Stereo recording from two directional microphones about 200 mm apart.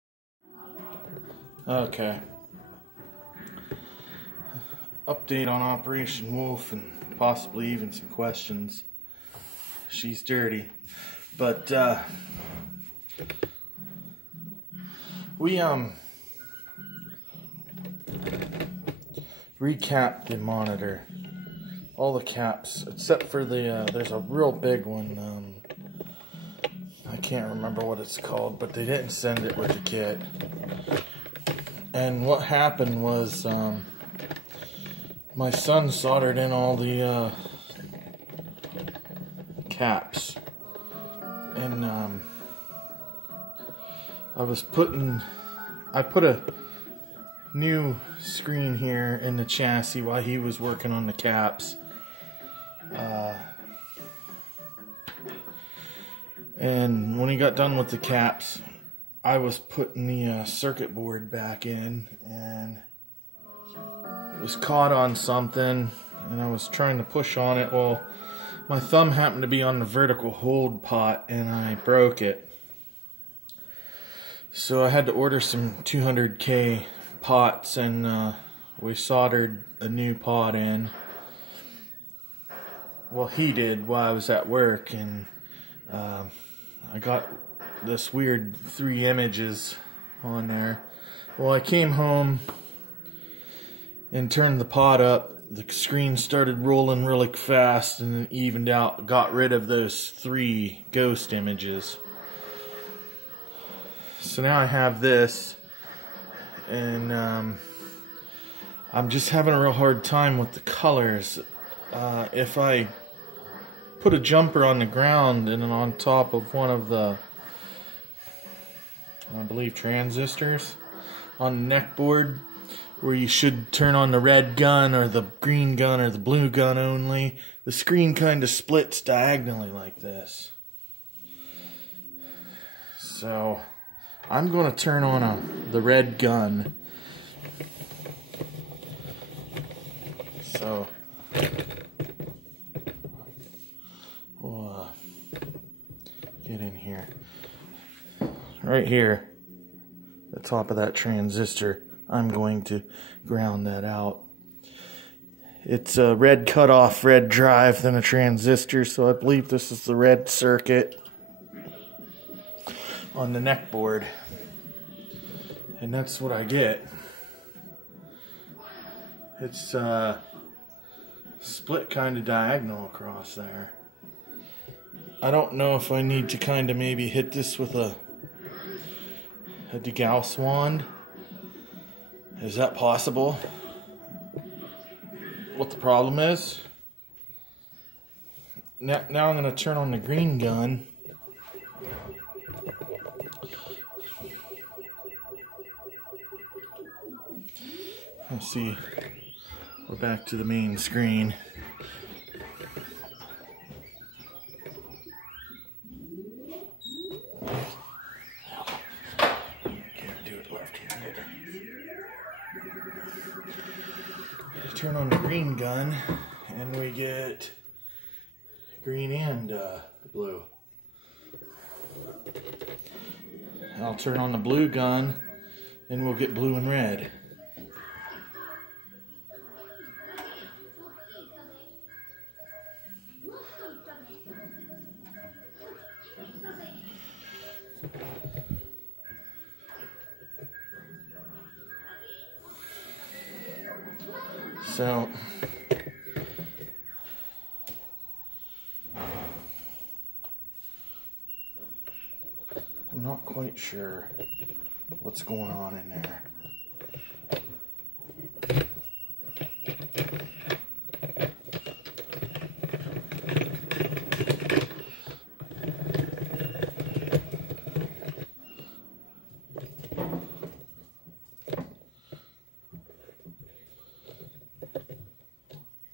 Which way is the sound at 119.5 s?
35° right (ahead or behind).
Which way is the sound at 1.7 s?
35° right (ahead or behind).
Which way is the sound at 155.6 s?
35° right (ahead or behind).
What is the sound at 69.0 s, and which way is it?
Speech, 30° right (ahead or behind).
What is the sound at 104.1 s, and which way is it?
Speech, 30° right (ahead or behind).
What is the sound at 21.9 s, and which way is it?
Speech, 20° right (ahead or behind).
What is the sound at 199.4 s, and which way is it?
Speech, 40° right (ahead or behind).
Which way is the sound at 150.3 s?
15° right (ahead or behind).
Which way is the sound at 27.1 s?
20° right (ahead or behind).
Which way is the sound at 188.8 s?
30° right (ahead or behind).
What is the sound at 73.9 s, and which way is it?
Speech, 20° right (ahead or behind).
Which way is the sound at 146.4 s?
15° right (ahead or behind).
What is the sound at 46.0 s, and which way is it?
Speech, 20° right (ahead or behind).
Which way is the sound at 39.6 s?
25° right (ahead or behind).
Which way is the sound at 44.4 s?
30° right (ahead or behind).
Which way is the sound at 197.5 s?
40° right (ahead or behind).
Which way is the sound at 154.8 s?
30° right (ahead or behind).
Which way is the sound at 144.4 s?
30° right (ahead or behind).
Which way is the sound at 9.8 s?
25° right (ahead or behind).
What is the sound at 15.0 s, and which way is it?
Speech, 25° right (ahead or behind).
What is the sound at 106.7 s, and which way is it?
Speech, 20° right (ahead or behind).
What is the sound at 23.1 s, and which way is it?
Speech, 20° right (ahead or behind).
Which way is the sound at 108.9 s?
35° right (ahead or behind).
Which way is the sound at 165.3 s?
25° right (ahead or behind).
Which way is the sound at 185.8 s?
25° right (ahead or behind).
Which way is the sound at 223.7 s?
30° right (ahead or behind).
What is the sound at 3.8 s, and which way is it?
Music, 35° right (ahead or behind).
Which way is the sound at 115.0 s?
30° right (ahead or behind).